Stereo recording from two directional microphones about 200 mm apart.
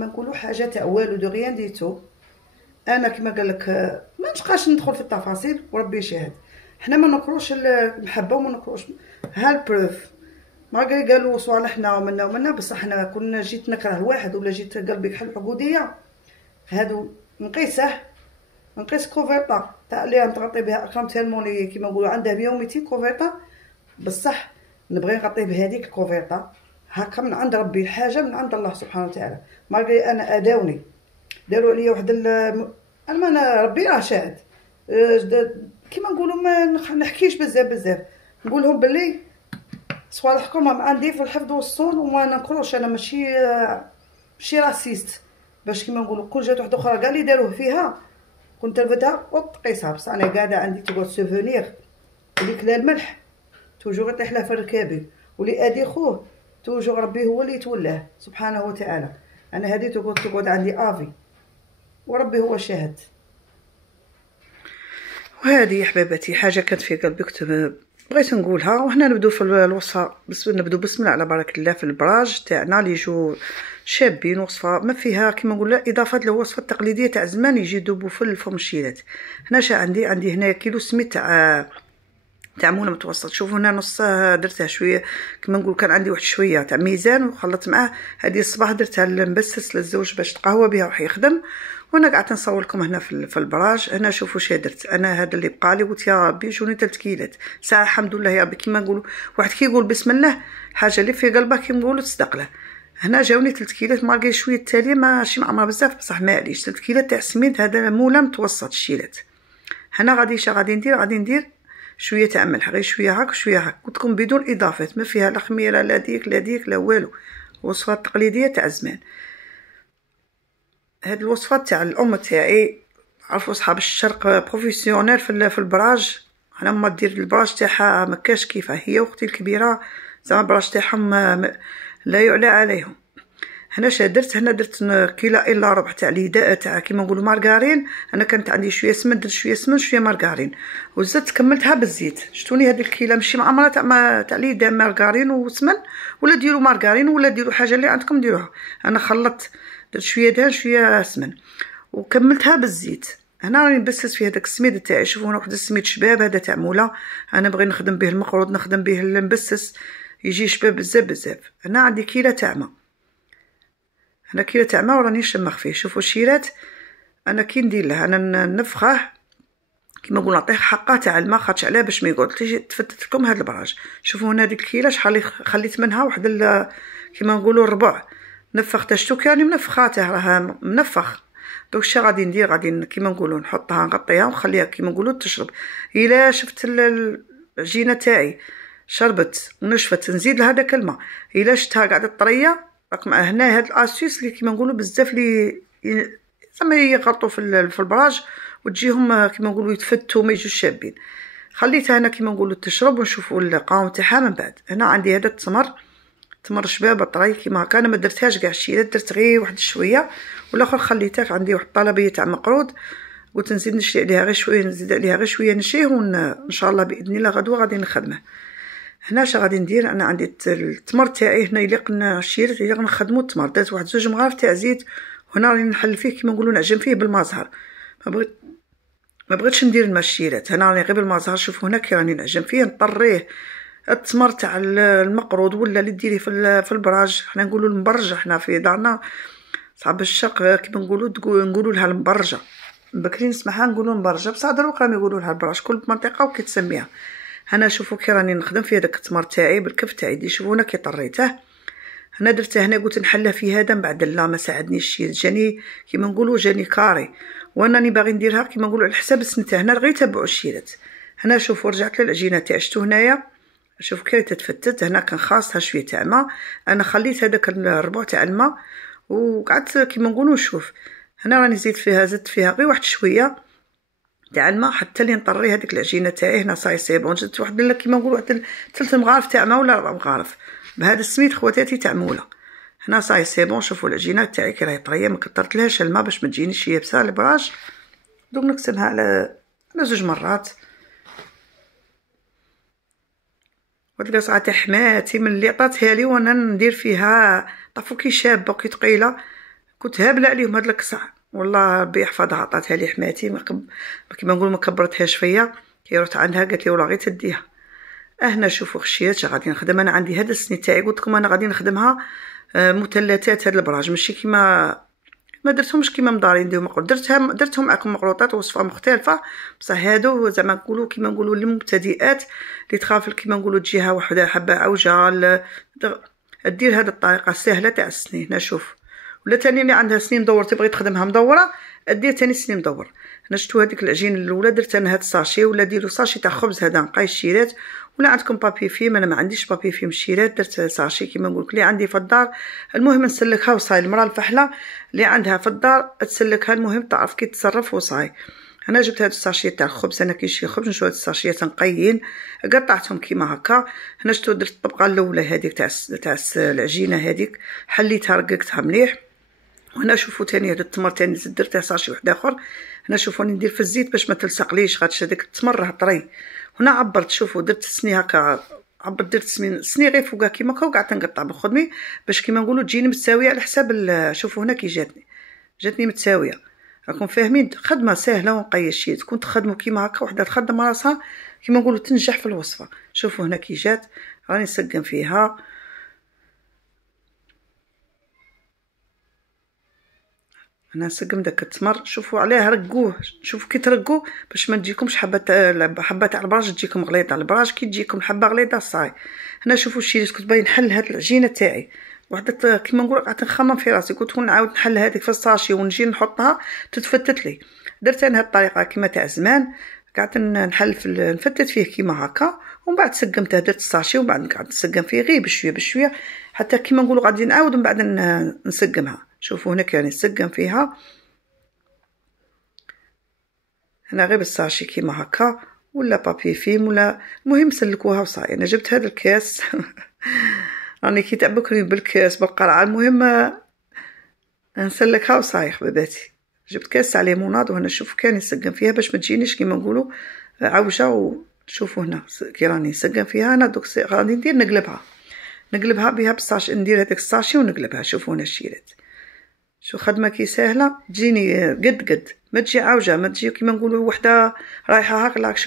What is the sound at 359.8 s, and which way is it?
Speech, 10° right (ahead or behind).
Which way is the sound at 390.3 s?
10° right (ahead or behind).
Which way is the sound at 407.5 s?
10° right (ahead or behind).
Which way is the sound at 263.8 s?
10° right (ahead or behind).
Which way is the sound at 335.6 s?
5° right (ahead or behind).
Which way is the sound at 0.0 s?
35° left (ahead or behind).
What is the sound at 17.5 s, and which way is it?
A man's voice, 35° left (ahead or behind).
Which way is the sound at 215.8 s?
25° right (ahead or behind).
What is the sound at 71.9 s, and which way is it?
Speech, 10° right (ahead or behind).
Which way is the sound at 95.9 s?
10° right (ahead or behind).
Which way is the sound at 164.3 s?
10° right (ahead or behind).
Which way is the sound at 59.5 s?
35° left (ahead or behind).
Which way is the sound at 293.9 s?
10° right (ahead or behind).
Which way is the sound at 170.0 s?
10° right (ahead or behind).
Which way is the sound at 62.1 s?
35° left (ahead or behind).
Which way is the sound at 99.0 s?
10° right (ahead or behind).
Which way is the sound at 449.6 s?
10° right (ahead or behind).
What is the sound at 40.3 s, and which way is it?
A woman's voice, 30° left (ahead or behind).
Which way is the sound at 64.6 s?
10° right (ahead or behind).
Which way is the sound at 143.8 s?
10° right (ahead or behind).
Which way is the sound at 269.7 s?
10° right (ahead or behind).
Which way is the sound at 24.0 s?
40° left (ahead or behind).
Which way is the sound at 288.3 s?
15° right (ahead or behind).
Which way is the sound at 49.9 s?
35° left (ahead or behind).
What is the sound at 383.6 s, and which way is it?
Speech, 10° right (ahead or behind).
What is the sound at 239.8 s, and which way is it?
Speech, 10° right (ahead or behind).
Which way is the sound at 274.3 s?
10° right (ahead or behind).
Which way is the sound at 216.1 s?
10° right (ahead or behind).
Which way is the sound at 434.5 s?
5° right (ahead or behind).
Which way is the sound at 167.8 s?
10° right (ahead or behind).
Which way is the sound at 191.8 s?
10° right (ahead or behind).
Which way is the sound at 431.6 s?
5° right (ahead or behind).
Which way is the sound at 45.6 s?
30° left (ahead or behind).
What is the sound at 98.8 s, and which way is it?
Speech, 25° right (ahead or behind).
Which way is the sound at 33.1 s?
35° left (ahead or behind).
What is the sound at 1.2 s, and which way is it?
A man's voice, 35° left (ahead or behind).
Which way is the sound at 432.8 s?
5° right (ahead or behind).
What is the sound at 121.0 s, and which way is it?
Speech, 10° right (ahead or behind).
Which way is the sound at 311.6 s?
10° right (ahead or behind).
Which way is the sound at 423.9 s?
10° right (ahead or behind).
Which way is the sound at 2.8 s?
40° left (ahead or behind).